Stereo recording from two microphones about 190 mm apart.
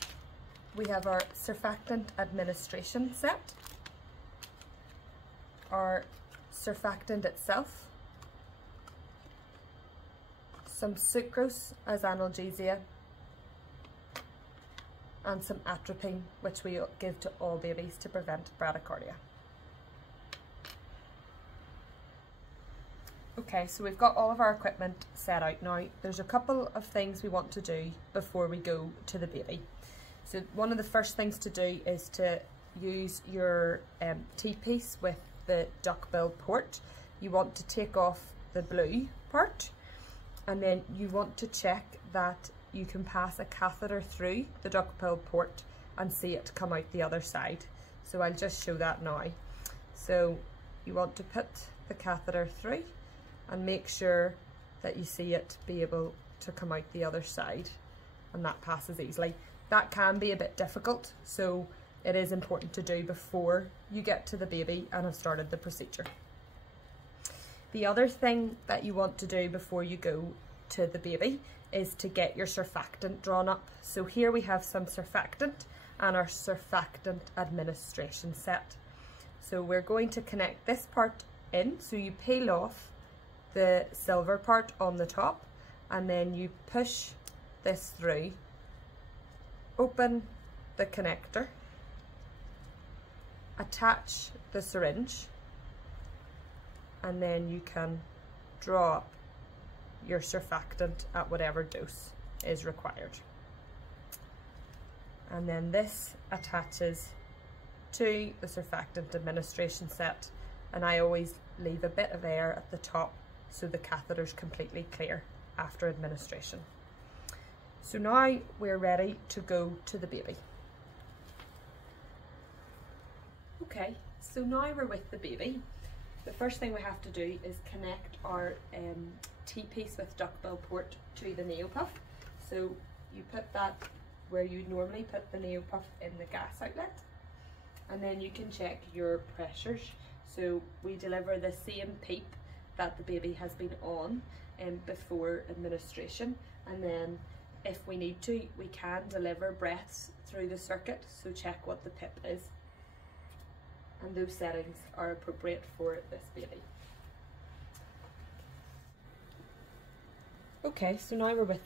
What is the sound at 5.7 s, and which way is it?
A woman's voice, 15° left (ahead or behind).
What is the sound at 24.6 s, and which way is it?
A woman's voice, 15° left (ahead or behind).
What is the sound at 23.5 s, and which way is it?
A woman's voice, 10° left (ahead or behind).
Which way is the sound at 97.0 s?
15° left (ahead or behind).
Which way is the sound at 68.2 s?
10° left (ahead or behind).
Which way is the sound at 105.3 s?
15° left (ahead or behind).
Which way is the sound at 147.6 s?
5° left (ahead or behind).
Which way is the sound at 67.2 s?
15° left (ahead or behind).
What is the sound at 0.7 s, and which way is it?
A woman's voice, 15° left (ahead or behind).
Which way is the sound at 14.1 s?
Centre (ahead or behind).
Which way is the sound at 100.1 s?
15° left (ahead or behind).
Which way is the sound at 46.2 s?
15° left (ahead or behind).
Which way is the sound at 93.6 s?
15° left (ahead or behind).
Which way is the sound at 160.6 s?
30° right (ahead or behind).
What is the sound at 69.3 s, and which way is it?
A woman's voice, 10° left (ahead or behind).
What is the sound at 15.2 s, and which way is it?
A woman's voice, 15° left (ahead or behind).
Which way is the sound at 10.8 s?
10° left (ahead or behind).